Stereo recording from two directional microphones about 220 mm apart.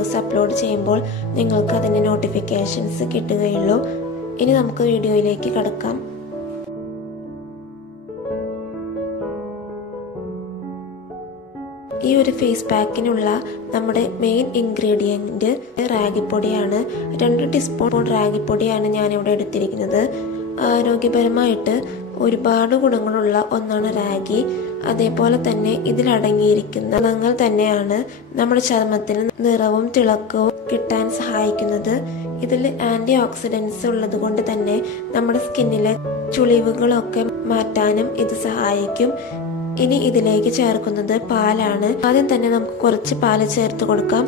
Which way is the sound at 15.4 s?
35° left (ahead or behind).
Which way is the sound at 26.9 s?
35° left (ahead or behind).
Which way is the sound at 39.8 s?
45° left (ahead or behind).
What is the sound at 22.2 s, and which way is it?
A woman's voice, 45° left (ahead or behind).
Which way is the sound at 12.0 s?
40° left (ahead or behind).